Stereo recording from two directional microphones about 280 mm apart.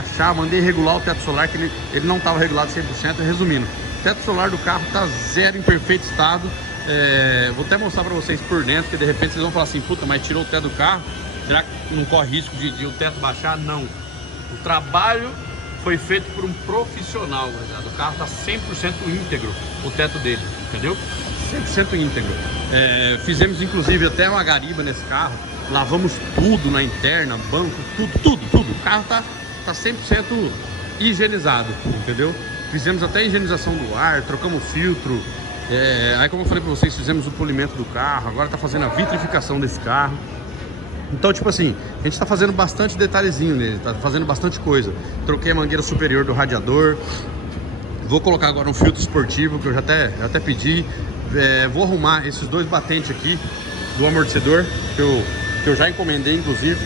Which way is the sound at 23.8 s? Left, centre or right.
Centre.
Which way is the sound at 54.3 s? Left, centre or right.
Centre.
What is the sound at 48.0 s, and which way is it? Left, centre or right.
Speech, centre.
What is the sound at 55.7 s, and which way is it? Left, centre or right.
Speech, right.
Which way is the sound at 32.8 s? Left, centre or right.
Centre.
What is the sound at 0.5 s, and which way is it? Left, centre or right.
Speech, right.